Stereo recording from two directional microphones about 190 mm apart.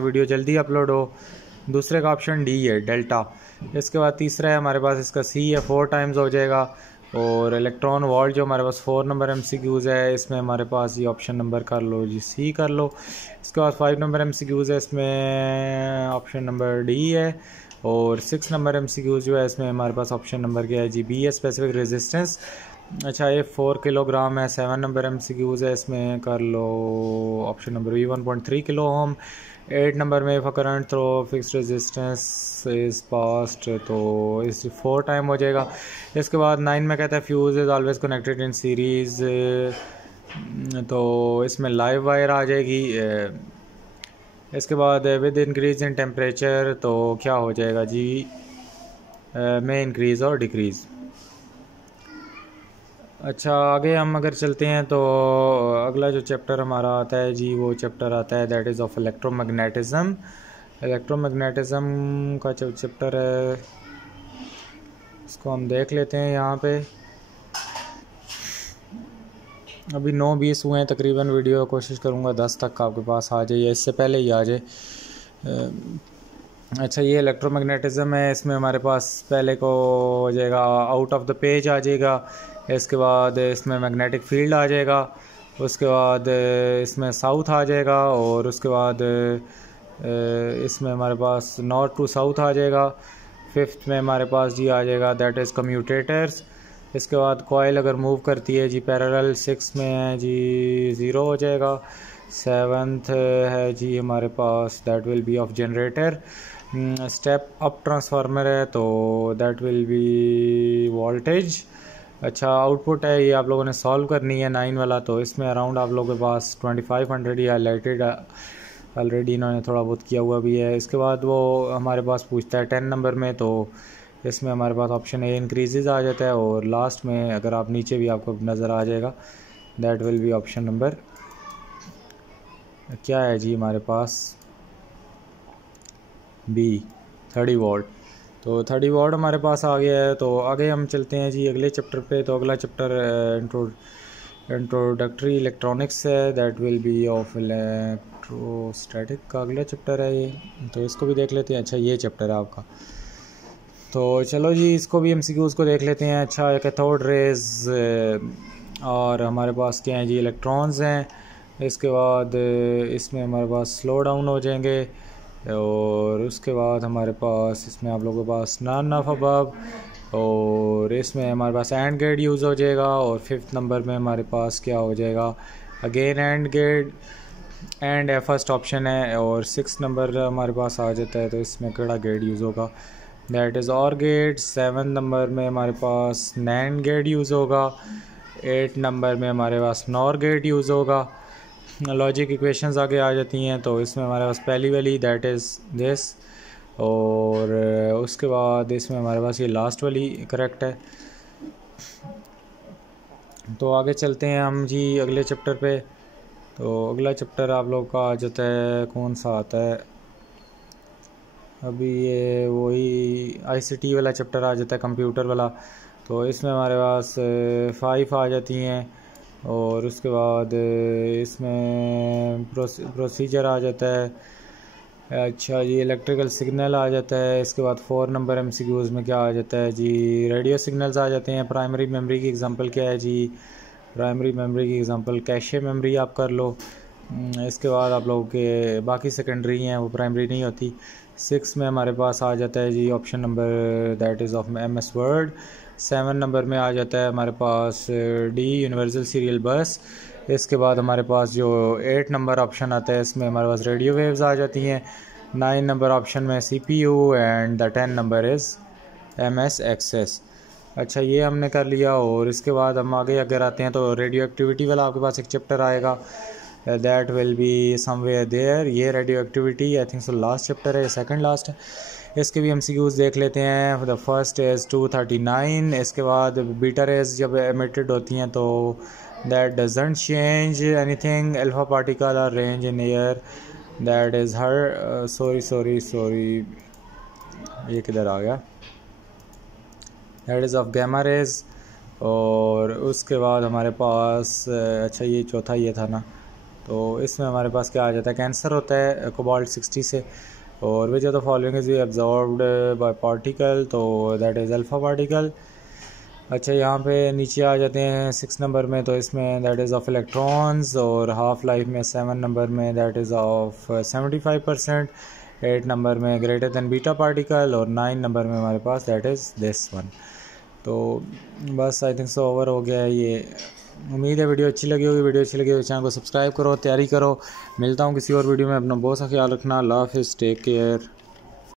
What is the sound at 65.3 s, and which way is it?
Speech, 10° right (ahead or behind).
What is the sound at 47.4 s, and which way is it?
Speech, 10° right (ahead or behind).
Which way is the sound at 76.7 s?
20° right (ahead or behind).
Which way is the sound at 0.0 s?
10° right (ahead or behind).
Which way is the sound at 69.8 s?
15° right (ahead or behind).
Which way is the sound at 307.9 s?
15° right (ahead or behind).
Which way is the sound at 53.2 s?
10° right (ahead or behind).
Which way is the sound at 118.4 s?
10° right (ahead or behind).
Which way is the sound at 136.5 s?
10° right (ahead or behind).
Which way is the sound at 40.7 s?
5° right (ahead or behind).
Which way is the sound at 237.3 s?
10° right (ahead or behind).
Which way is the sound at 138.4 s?
25° right (ahead or behind).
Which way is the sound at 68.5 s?
5° right (ahead or behind).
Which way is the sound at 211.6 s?
15° right (ahead or behind).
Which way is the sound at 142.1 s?
10° right (ahead or behind).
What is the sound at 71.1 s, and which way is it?
Speech, 25° right (ahead or behind).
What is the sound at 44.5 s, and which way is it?
Speech, 5° right (ahead or behind).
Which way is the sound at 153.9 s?
15° right (ahead or behind).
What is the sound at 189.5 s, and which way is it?
Speech, 5° right (ahead or behind).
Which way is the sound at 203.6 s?
25° right (ahead or behind).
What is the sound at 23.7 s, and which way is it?
Speech, 10° right (ahead or behind).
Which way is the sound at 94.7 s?
10° right (ahead or behind).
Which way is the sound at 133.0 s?
10° right (ahead or behind).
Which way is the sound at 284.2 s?
15° right (ahead or behind).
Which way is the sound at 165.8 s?
5° right (ahead or behind).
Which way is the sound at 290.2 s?
15° right (ahead or behind).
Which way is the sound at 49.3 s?
10° right (ahead or behind).